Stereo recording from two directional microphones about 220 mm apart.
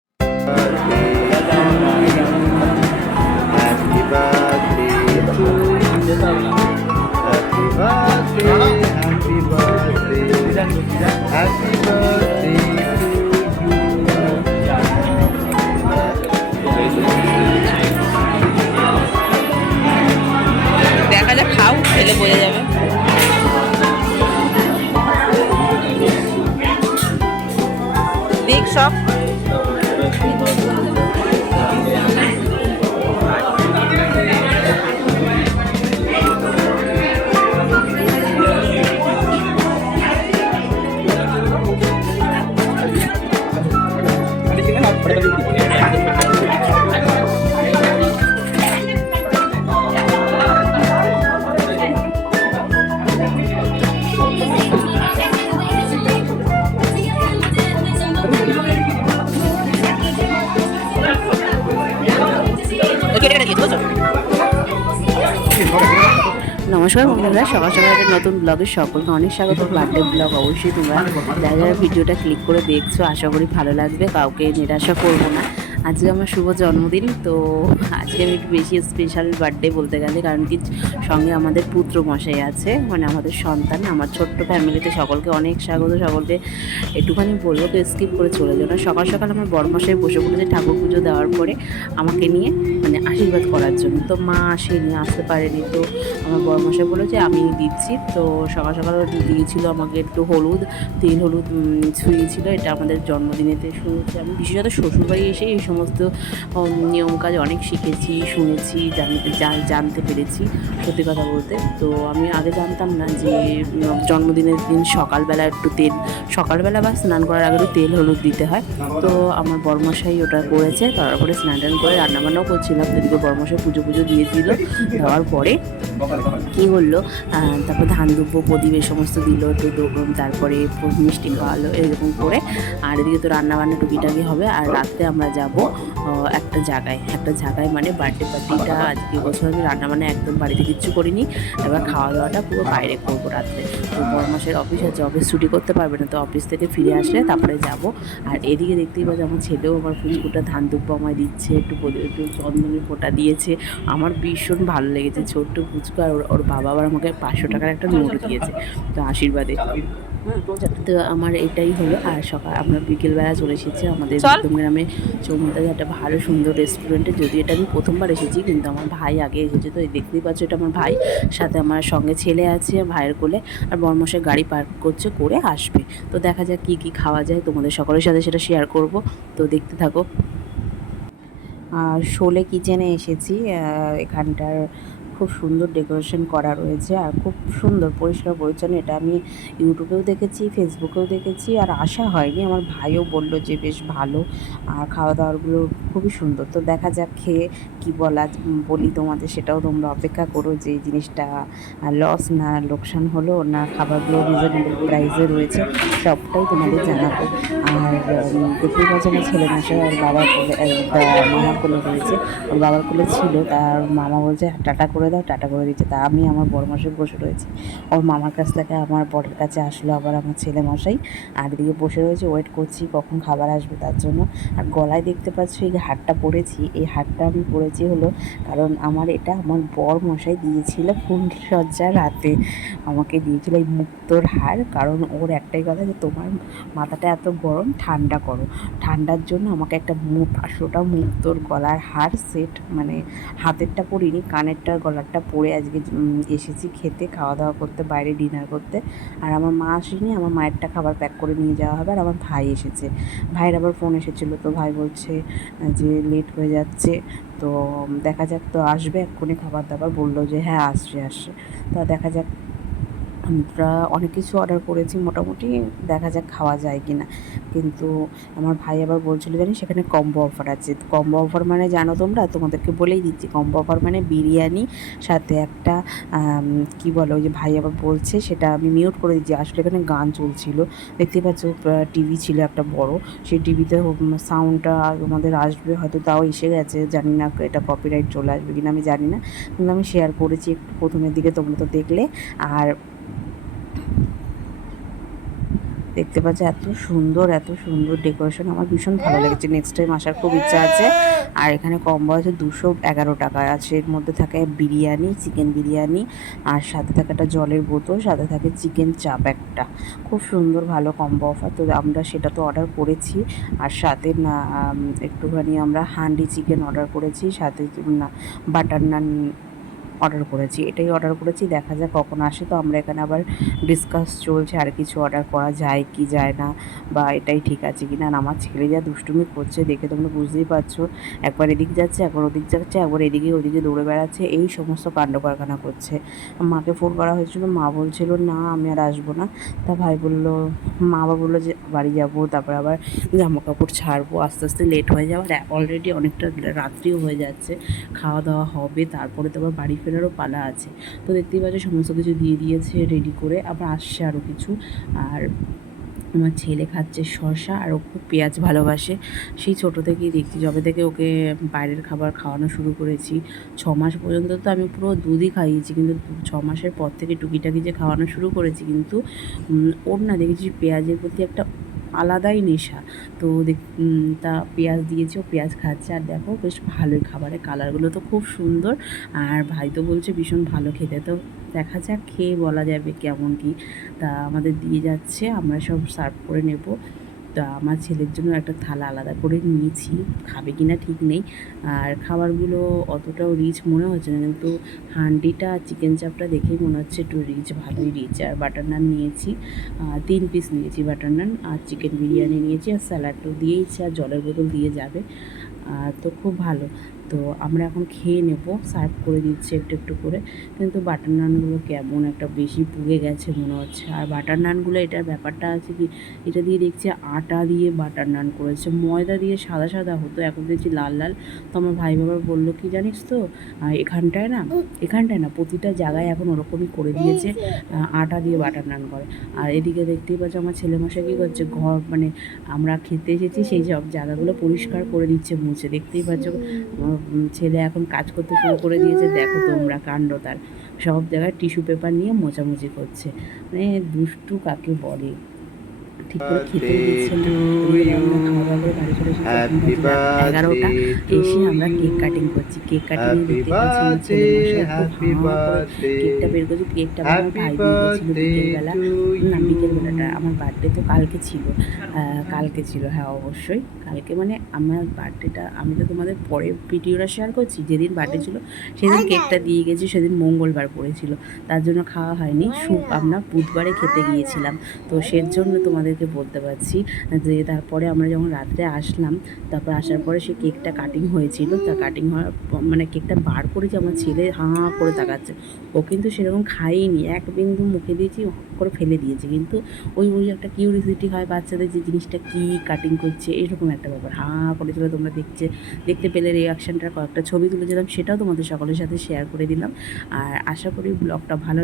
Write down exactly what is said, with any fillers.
Happy birthday to you. Happy birthday, happy birthday, happy birthday to you. দেখা যাক, খাও, খেলে বোঝা যাবে। বিগ শপ নমস্কার বন্ধুরা, সকাল সকাল একটা নতুন ব্লগে সকলকে অনেক স্বাগত। বার্থডে ব্লগ অবশ্যই তোমরা যারা যারা ভিডিওটা ক্লিক করে দেখছো আশা করি ভালো লাগবে, কাউকে নিরাশা করবো না। আজকে আমার শুভ জন্মদিন, তো আজকে আমি একটু বেশি স্পেশাল বার্থডে বলতে গেলে, কারণ কি সঙ্গে আমাদের পুত্র মশাই আছে, মানে আমাদের সন্তান। আমার ছোট্ট ফ্যামিলিতে সকলকে অনেক স্বাগত। সকলকে একটুখানি বলবো তো স্কিপ করে চলে যাও না। সকাল সকাল আমার বড়মশাই বসে পড়েছে ঠাকুর পুজো দেওয়ার পরে আমাকে নিয়ে মানে আশীর্বাদ করার জন্য। তো মা আসেনি, আসতে পারেনি, তো আমার বড়মশাই বলে যে আমি দিচ্ছি। তো সকাল সকাল দিয়েছিল আমাকে একটু হলুদ, তিল হলুদ ছুঁয়েছিল। এটা আমাদের জন্মদিনেতে শুনেছি আমি, বিশেষত শ্বশুরবাড়ি এসে এই সমস্ত নিয়ম কাজ অনেক শিখেছি, শুনেছি, জানতে জানতে পেরেছি সত্যি কথা বলতে। তো আমি আগে জানতাম না যে জন্মদিনের দিন সকালবেলা একটু তেল, সকালবেলা বা স্নান করার আগে একটু তেল হলুদ দিতে হয়। তো আমার বড়মশাই ওটা করেছে, তারপরে স্নান টান করে রান্নাবান্নাও করছিলাম। এদিকে বড়মশাই পুজো পুজো দিয়ে দিল, দেওয়ার পরে কী বললো, তারপর ধান দুব্য প্রদীপ এই সমস্ত দিল, একটু তারপরে মিষ্টি খাওয়ালো এরকম করে। আর এদিকে তো রান্নাবান্না টুকিটাকি হবে। আর রাত্রে আমরা যাব একটা জায়গায়, একটা জায়গায় মানে বার্থডে পার্টিটা আজকে বছর আমি রান্নাবান্না একদম বাড়িতে কিচ্ছু করিনি, এবার খাওয়া দাওয়াটা পুরো বাইরে করবো রাত্রে। তো বড়মশাইয়ের অফিস আছে, অফিস ছুটি করতে পারবে না, তো অফিস থেকে ফিরে আসলে তারপরে যাব। আর এদিকে দেখতেই পাচ্ছি আমার ছেলেও আমার ফুচকুটা ধান দুব্য আমায় দিচ্ছে, একটু একটু চন্দনের ফোঁটা দিয়েছে। আমার ভীষণ ভালো লেগেছে, ছোট্ট ফুচকু। আর ওর বাবা আবার আমাকে পাঁচশো টাকার একটা নোট দিয়েছে তো আশীর্বাদে। তো আমার এটাই হলো। আর সকাল আমরা বিকেলবেলা চলে এসেছি আমাদের একদম গ্রামে চৌমাথায় একটা ভালো সুন্দর রেস্টুরেন্টে। যদি এটা আমি প্রথমবার এসেছি, কিন্তু আমার ভাই আগে এসেছে। তো দেখতেই পাচ্ছ এটা আমার ভাই, সাথে আমার সঙ্গে ছেলে আছে ভাইয়ের কোলে। আর বড়মশাই গাড়ি পার্ক করছে, করে আসবে। তো দেখা যাক কী কী খাওয়া যায়, তোমাদের সকলের সাথে সেটা শেয়ার করব। তো দেখতে থাকো। শোলে কিচেনে এসেছি, এখানটার খুব সুন্দর ডেকোরেশন করা রয়েছে আর খুব সুন্দর পরিষ্কার পরিচ্ছন্ন। এটা আমি ইউটিউবেও দেখেছি, ফেসবুকেও দেখেছি, আর আসা হয়নি। আমার ভাইও বলল যে বেশ ভালো, আর খাওয়া দাওয়াগুলো খুবই সুন্দর। তো দেখা যাক খেয়ে কী বলা বলি তোমাদের, সেটাও তোমরা অপেক্ষা করো যে জিনিসটা লস না লোকসান হলো, না খাবারগুলো রিজনেবল প্রাইসে রয়েছে, সবটাই তোমাদের জানাবো। আর দেখতেই পাচ্ছি আমার ছেলে মশাই আর বাবার কোলে, মামার কোলে রয়েছে। ওর বাবার কোলে ছিল, তার মামা বলছে টাটা করে দাও, টাটা করে দিচ্ছে। তা আমি আমার বড়মশাই বসে রয়েছি, ওর মামার কাছ থেকে আমার বরের কাছে আসলো আবার আমার ছেলে মশাই। আর এদিকে বসে রয়েছে, ওয়েট করছি কখন খাবার আসবে তার জন্য। আর গলায় দেখতে পাচ্ছ এই হারটা পরেছি, এই হারটা আমি পরেছি হলো কারণ আমার এটা আমার বর মশাই দিয়েছিল ফুলসজ্জার রাতে, আমাকে দিয়েছিল এই মুক্তোর হার। কারণ ওর একটাই কথা যে তোমার মাথাটা এত গরম, ঠান্ডা করো, ঠান্ডার জন্য আমাকে একটা পাঁচশোটা মুক্তোর গলার হার সেট, মানে হাতেরটা পরিনি, কানেরটার গলারটা পরে আজকে এসেছি খেতে, খাওয়া দাওয়া করতে, বাইরে ডিনার করতে। আর আমার মা আসেনি, আমার মায়েরটা খাবার প্যাক করে নিয়ে যাওয়া হবে। আর আমার ভাই এসেছে, ভাইয়ের আবার ফোন এসেছিলো, তো ভাই বলছে যে লেট হয়ে যাচ্ছে, তো দেখা যাক। তো আসবে এক্ষুনি খাবার দাবার, বললো যে হ্যাঁ আসছে আসছে তো দেখা যাক আমরা অনেক কিছু অর্ডার করেছি, মোটামুটি দেখা যাক খাওয়া যায় কি না। কিন্তু আমার ভাই আবার বলছিল জানি সেখানে কম্বো অফার আছে। কম্বো অফার মানে জানো তোমরা, তোমাদেরকে বলেই দিচ্ছি। কম্বো অফার মানে বিরিয়ানি সাথে একটা কি বলো, ওই যে ভাই আবার বলছে, সেটা আমি মিউট করে দিচ্ছি। আসলে এখানে গান চলছিল, দেখতে পাচ্ছ টিভি ছিল একটা বড়, সেই টিভিতে সাউন্ডটা তোমাদের আসবে হয়তো, তাও এসে গেছে, জানি না এটা কপিরাইট চলে আসবে কিনা আমি জানি না, কিন্তু আমি শেয়ার করেছি একটু প্রথমের দিকে, তোমরা তো দেখলে। আর দেখতে পাচ্ছ এত সুন্দর এত সুন্দর ডেকোরেশন, আমার ভীষণ ভালো লেগেছে, নেক্সট টাইম আসার খুব ইচ্ছা আছে। আর এখানে কম্বো আছে দুশো এগারো টাকা আছে, এর মধ্যে থাকে বিরিয়ানি, চিকেন বিরিয়ানি, আর সাথে থাকে একটা জলের বোতল, সাথে থাকে চিকেন চাপ একটা, খুব সুন্দর ভালো কম্বো অফার। তো আমরা সেটা তো অর্ডার করেছি, আর সাথে না একটুখানি আমরা হান্ডি চিকেন অর্ডার করেছি, সাথে না বাটার নান অর্ডার করেছি, এটাই অর্ডার করেছি, দেখা যাক কখন আসে। তো আমরা এখানে আবার ডিসকাস চলছে আর কিছু অর্ডার করা যায় কি যায় না, বা এটাই ঠিক আছে কি না। আমার ছেলে যা দুষ্টুমি করছে দেখে তোমরা বুঝতেই পারছো, একবার এদিক যাচ্ছে একবার ওদিক যাচ্ছে, একবার এদিকে ওদিকে দৌড়ে বেড়াচ্ছে, এই সমস্ত কাণ্ড কারখানা করছে। মাকে ফোন করা হয়েছিল, মা বলছিল না আমি আর আসবো না। তা ভাই বললো, মা আবার বললো যে বাড়ি যাবো, তারপর আবার জামা কাপড় ছাড়বো, আস্তে আস্তে লেট হয়ে যাওয়ার, অলরেডি অনেকটা রাত্রিও হয়ে যাচ্ছে, খাওয়া দাওয়া হবে, তারপরে তো আবার বাড়ি ফেরারও পালা আছে। তো দেখতেই পাচ্ছি সমস্ত কিছু দিয়ে দিয়েছে রেডি করে, আবার আসছে আরও কিছু। আর আমার ছেলে খাচ্ছে শসা, আর ও খুব পেঁয়াজ ভালোবাসে, সেই ছোটো থেকেই দেখছি, যবে থেকে ওকে বাইরের খাবার খাওয়ানো শুরু করেছি। ছ মাস পর্যন্ত তো আমি পুরো দুধই খাইয়েছি, কিন্তু ছ মাসের পর থেকে টুকিটাকি যে খাওয়ানো শুরু করেছি, কিন্তু ওর না দেখেছি পেঁয়াজের প্রতি একটা আলাদাই নেশা। তো দেখ তা পেঁয়াজ দিয়েছে, ও পেঁয়াজ খাচ্ছে, আর দেখো বেশ ভালোই খাবারের কালারগুলো তো খুব সুন্দর, আর ভাই তো বলছে ভীষণ ভালো খেতে। তো দেখা যাক খেয়ে বলা যাবে কেমন কি। তা আমাদের দিয়ে যাচ্ছে, আমরা সব সার্ভ করে নেব। তা আমার ছেলের জন্য একটা থালা আলাদা করে নিয়েছি, খাবে কি না ঠিক নেই। আর খাবারগুলো অতটাও রিচ মনে হচ্ছে না, কিন্তু হান্ডিটা চিকেন চাপটা দেখেই মনে হচ্ছে একটু রিচ, ভালোই রিচ। আর বাটার নান নিয়েছি, তিন পিস নিয়েছি বাটার নান, আর চিকেন বিরিয়ানি নিয়েছি, আর স্যালাডও দিয়েছি, আর জলের বোতল দিয়ে যাবে। তো খুব ভালো। তো আমরা এখন খেয়ে নেব, সার্ভ করে দিচ্ছি একটু একটু করে, কিন্তু বাটার নানগুলো কেমন একটা বেশি পুড়ে গেছে মনে হচ্ছে। আর বাটার নানগুলো এটার ব্যাপারটা আছে কি, এটা দিয়ে দেখছি আটা দিয়ে বাটার নান করেছে, ময়দা দিয়ে সাদা সাদা হতো, এখন দেখছি লাল লাল। তো আমার ভাই বাবার বললো কি জানিস তো, এখানটায় না এখানটায় না প্রতিটা জায়গায় এখন ওরকমই করে দিয়েছে, আটা দিয়ে বাটার নান করে। আর এদিকে দেখতেই পাচ্ছি আমার ছেলেমশাই কী করছে, ঘর মানে আমরা খেতে এসেছি সেই সব জায়গাগুলো পরিষ্কার করে দিচ্ছে, মুছে। দেখতেই পাচ্ছ ছেলে এখন কাজ করতে শুরু করে দিয়েছে, দেখো তোমরা কাণ্ড তার, সব জায়গায় টিস্যু পেপার নিয়ে মোছামুছি করছে, মানে দুষ্টু কাকে বলে। ঠিক করে খেতে দিচ্ছে না, খাওয়া দাওয়া করে বাড়ি চলে এসেছি এগারোটা, এসে আমরা কেক কাটিং করছি। কেক কাটিং দেখতে পাচ্ছি আমার ছেলে মশাই কেকটা বের করছি। কেকটা আমার ভাই দিয়ে গেছিলো বিকেলবেলা, না বিকেলবেলাটা আমার বার্থডে তো কালকে ছিল, কালকে ছিল হ্যাঁ অবশ্যই কালকে, মানে আমার বার্থডেটা আমি তো তোমাদের পরে ভিডিওটা শেয়ার করছি, যেদিন বার্থডে ছিল সেদিন কেকটা দিয়ে গেছি, সেদিন মঙ্গলবার পড়েছিল, তার জন্য খাওয়া হয়নি। সুপ আমরা বুধবারে খেতে গিয়েছিলাম, তো সের জন্য তোমাদের বলতে পারছি যে তারপরে আমরা যখন রাত্রে আসলাম, তারপর আসার পরে সে কেকটা কাটিং হয়েছিল, তা কাটিং হওয়ার মানে কেকটা বার করেছি, আমার ছেলে হাঁ হাঁ করে তাকাচ্ছে, ও কিন্তু সেরকম খাইনি, এক বিন্দু মুখে দিয়েছি করে ফেলে দিয়েছে, কিন্তু ওই ওই একটা কিউরিসিটি হয় বাচ্চাদের যে জিনিসটা কী কাটিং করছে, এরকম একটা ব্যাপার, হাঁ করেছিল। তোমরা দেখছে দেখতে পেলে রিয়াকশানটার কয়েকটা ছবি তুলেছিলাম, সেটাও তোমাদের সকলের সাথে শেয়ার করে দিলাম। আর আশা করি ব্লগটা ভালো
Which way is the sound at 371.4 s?
35° right (ahead or behind).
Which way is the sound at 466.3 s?
30° right (ahead or behind).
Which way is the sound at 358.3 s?
45° right (ahead or behind).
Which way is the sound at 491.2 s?
30° right (ahead or behind).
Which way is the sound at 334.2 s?
25° right (ahead or behind).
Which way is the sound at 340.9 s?
30° right (ahead or behind).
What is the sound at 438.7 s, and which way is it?
Speech, 30° right (ahead or behind).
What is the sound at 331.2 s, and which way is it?
A woman's voice, 30° right (ahead or behind).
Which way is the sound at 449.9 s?
15° left (ahead or behind).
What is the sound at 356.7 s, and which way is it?
Speech, 25° right (ahead or behind).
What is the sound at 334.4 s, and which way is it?
Speech, 35° right (ahead or behind).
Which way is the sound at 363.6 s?
30° right (ahead or behind).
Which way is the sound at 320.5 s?
30° right (ahead or behind).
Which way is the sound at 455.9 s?
35° right (ahead or behind).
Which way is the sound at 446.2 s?
10° left (ahead or behind).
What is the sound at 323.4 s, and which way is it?
A woman's voice, 30° right (ahead or behind).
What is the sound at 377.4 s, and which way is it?
Speech, 30° right (ahead or behind).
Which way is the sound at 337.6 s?
30° right (ahead or behind).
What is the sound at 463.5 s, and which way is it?
A child's voice, 35° right (ahead or behind).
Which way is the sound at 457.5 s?
15° left (ahead or behind).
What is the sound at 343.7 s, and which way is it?
Speech, 40° right (ahead or behind).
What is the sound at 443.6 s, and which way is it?
Speech, 25° right (ahead or behind).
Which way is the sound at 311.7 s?
30° right (ahead or behind).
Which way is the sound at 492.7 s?
30° right (ahead or behind).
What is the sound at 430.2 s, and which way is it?
Speech, 30° right (ahead or behind).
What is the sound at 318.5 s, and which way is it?
Speech, 35° right (ahead or behind).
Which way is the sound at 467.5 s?
40° right (ahead or behind).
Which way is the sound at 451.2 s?
35° right (ahead or behind).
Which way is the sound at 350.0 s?
35° right (ahead or behind).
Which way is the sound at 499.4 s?
35° right (ahead or behind).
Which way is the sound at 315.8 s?
35° right (ahead or behind).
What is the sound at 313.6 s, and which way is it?
Speech, 35° right (ahead or behind).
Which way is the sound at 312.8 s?
45° right (ahead or behind).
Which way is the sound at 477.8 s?
35° right (ahead or behind).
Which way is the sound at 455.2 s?
15° left (ahead or behind).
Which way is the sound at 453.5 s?
15° left (ahead or behind).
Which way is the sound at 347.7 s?
35° right (ahead or behind).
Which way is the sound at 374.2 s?
30° right (ahead or behind).